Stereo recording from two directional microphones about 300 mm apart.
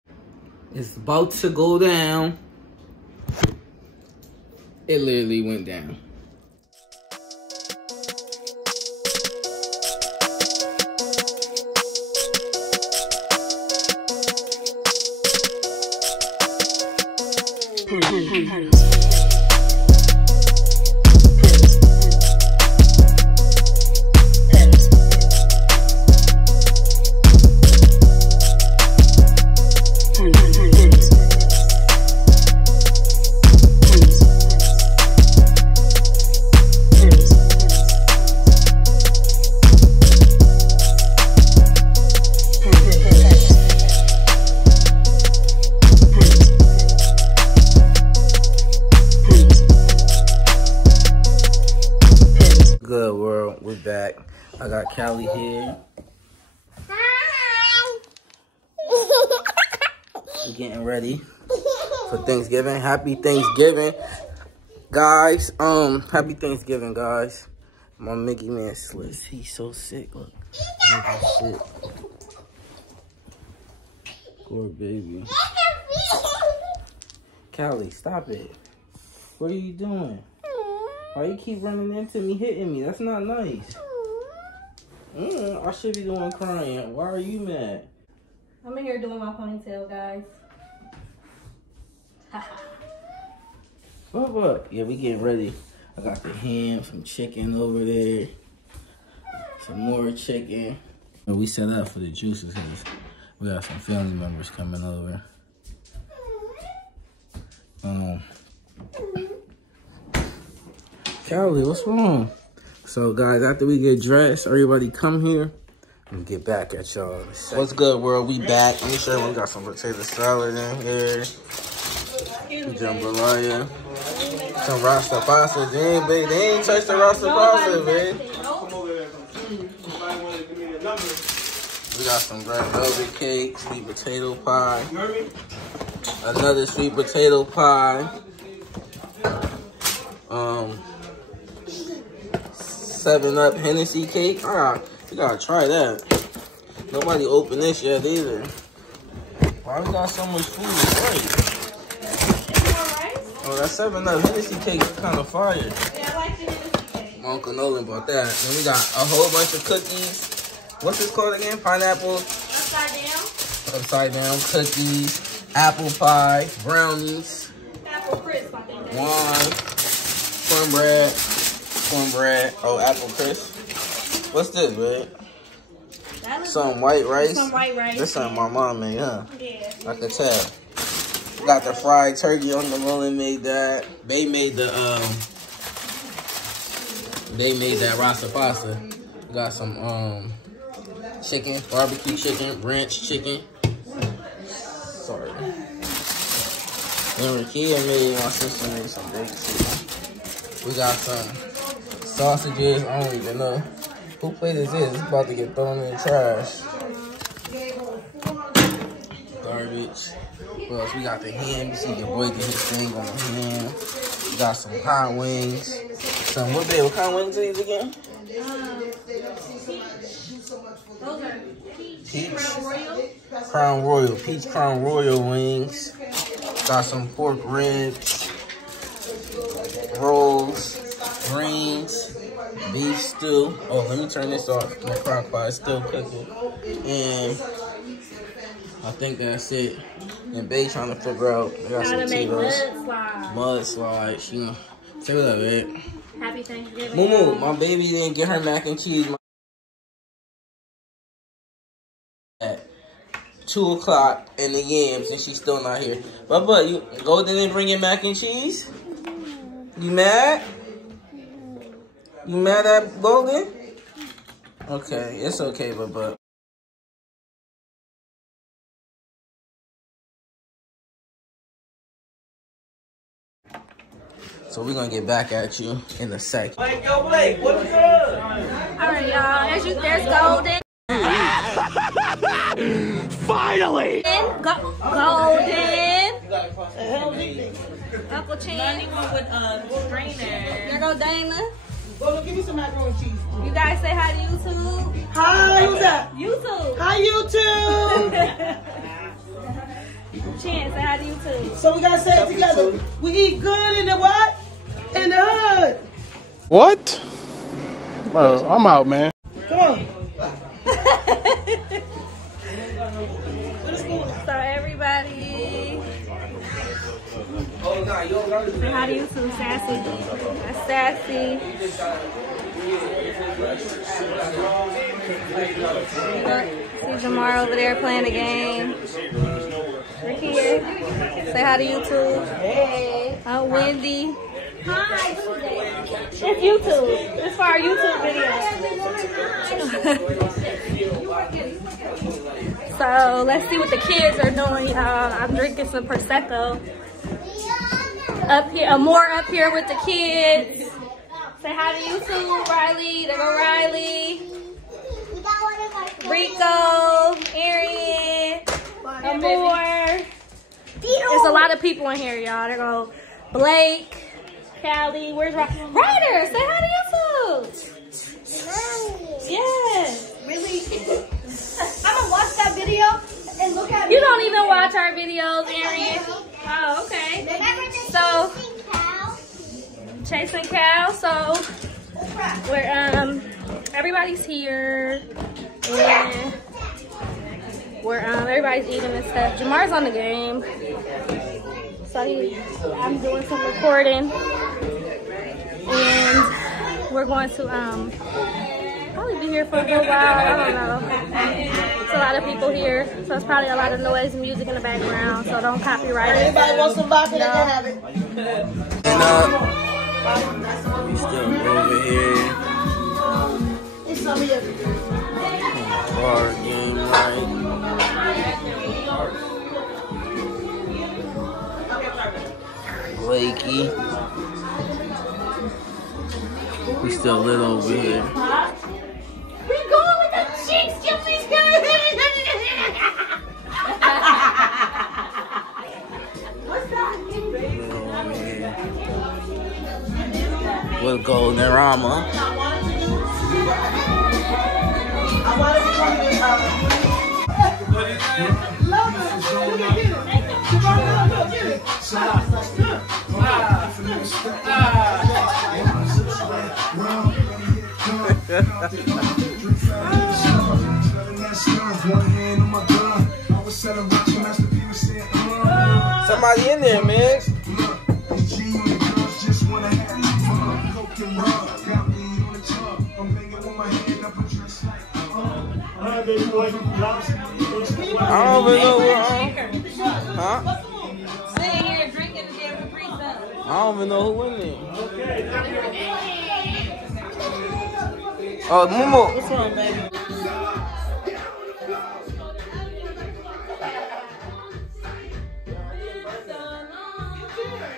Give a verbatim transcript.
It's about to go down. It literally went down. Good world, we're back. I got Callie here. Hi. We're getting ready for Thanksgiving. Happy Thanksgiving, guys. Um, happy Thanksgiving, guys. My Mickey Man Sliss, he's so sick. Look, look at that shit. Poor baby. Callie, stop it. What are you doing? Why you keep running into me, hitting me? That's not nice. Mm, I should be the one crying. Why are you mad? I'm in here doing my ponytail, guys. What, what? Yeah, we getting ready. I got the ham, some chicken over there. Some more chicken. And we set up for the juices because we got some family members coming over. Um... Callie, what's wrong? So, guys, after we get dressed, everybody come here and get back at y'all. What's good, world? We back. Make sure we got some potato salad in here. Jambalaya. Some rasta pasta. They ain't, they ain't touched the rasta pasta, babe. We got some red velvet cake, sweet potato pie. Another sweet potato pie. Um... seven up Hennessy cake. Ah, you gotta try that. Nobody opened this yet either. Why we got so much food? Right. Oh, that seven up Hennessy cake is kind of fire. Yeah, I like the Hennessy cake. My Uncle Nolan bought that. Then we got a whole bunch of cookies. What's this called again? Pineapple? Upside down. Upside down cookies. Apple pie. Brownies. Apple crisp, I think. Wine. Cornbread. Cornbread. Oh, apple crisp. What's this, man? Some white rice. Some white rice. This something my mom made, huh? Yeah. I can tell. Got the fried turkey on the Nolan made that. They made the um. They made that rasta pasta. Got some um chicken, barbecue chicken, ranch chicken. Sorry. And Rakia made my sister made some baked chicken. We got some sausages. I don't even know who plate is this. It's about to get thrown in the trash. Garbage. What else? We got the ham. You see your boy get his thing on the ham. We got some hot wings. Some what babe? What kind of wings are these again? Those are peach Crown Royal. Crown Royal. Peach Crown Royal wings. Got some pork ribs. Rolls. Greens, beef stew. Oh, let me turn this off. My crock pot is still cooking. And I think that's it. And Bae trying to figure out. I got some Tito's. Mudslide. She gonna say what up, babe. Happy Thanksgiving. Moo, my baby didn't get her mac and cheese. At two o'clock in the yams and she's still not here. Bubba, you go then and bring your mac and cheese? You mad? You mad at Golden? Okay, it's okay, Bubba. So we're gonna get back at you in a second. Blake, yo, Blake, what's good? All right, y'all. As you, there's Golden. Finally! Go Golden! Uncle Chan. Anyone with a strainer. There go Dana. Go give me some macaroni and cheese. You guys say hi to YouTube. Hi, who's that? YouTube. Hi, YouTube. Chan, say hi to YouTube. So we gotta say it together. We eat good in the what? In the hood. What? Well, I'm out, man. Come on. So everybody, say hi to you too, Sassy. That's Sassy. See Jamar over there playing the game. We're here. Say hi to YouTube. Hey. I'm Wendy. Hi. It's YouTube. It's for our YouTube video. So let's see what the kids are doing, y'all. I'm drinking some Prosecco. Up here, uh, more up here with the kids. Say hi to YouTube, Riley. There go Riley. Rico, Arian, Amore. There's a lot of people in here, y'all. There go Blake, Callie. Where's Ryder? Ryder, say hi to YouTube. Yes. Really? I'm gonna watch that video and look at it. You don't even watch our videos, Arian. Oh, okay. So, chasing cow. So, we're um, everybody's here, and we're um, everybody's eating and stuff. Jamar's on the game, so he, I'm doing some recording, and we're going to um. probably be here for a good while. I don't know. It's a lot of people here, so it's probably a lot of noise and music in the background, so don't copyright it. Anybody wants some vodka, they can have it. And uh, we still over here. It's some of your bar game night. Blakey. We still lit over here. We going with the chicks, you please. What's that? With Golden Rama. Somebody in there, man. I don't even know where I'm. Huh? Sitting here drinking and getting free stuff. I don't even know who in there. Oh, Momo. What's wrong, baby?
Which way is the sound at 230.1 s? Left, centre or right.
Centre.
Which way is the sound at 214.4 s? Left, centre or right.
Centre.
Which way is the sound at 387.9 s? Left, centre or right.
Centre.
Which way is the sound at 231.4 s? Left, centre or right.
Centre.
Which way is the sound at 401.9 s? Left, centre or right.
Centre.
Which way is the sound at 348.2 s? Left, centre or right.
Centre.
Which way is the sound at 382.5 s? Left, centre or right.
Centre.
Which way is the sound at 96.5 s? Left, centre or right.
Left.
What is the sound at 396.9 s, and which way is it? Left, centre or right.
A woman's voice, centre.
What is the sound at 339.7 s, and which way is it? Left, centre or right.
A woman's voice, centre.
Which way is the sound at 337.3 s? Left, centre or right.
Centre.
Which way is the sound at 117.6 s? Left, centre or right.
Centre.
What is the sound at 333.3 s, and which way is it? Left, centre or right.
A woman's voice, centre.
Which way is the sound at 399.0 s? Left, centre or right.
Centre.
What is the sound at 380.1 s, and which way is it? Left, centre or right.
A woman's voice, centre.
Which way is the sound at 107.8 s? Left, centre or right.
Centre.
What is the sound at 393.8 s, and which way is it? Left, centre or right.
A woman's voice, centre.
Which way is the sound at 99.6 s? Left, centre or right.
Left.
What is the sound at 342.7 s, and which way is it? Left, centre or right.
A woman's voice, centre.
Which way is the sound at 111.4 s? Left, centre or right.
Centre.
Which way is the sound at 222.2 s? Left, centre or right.
Centre.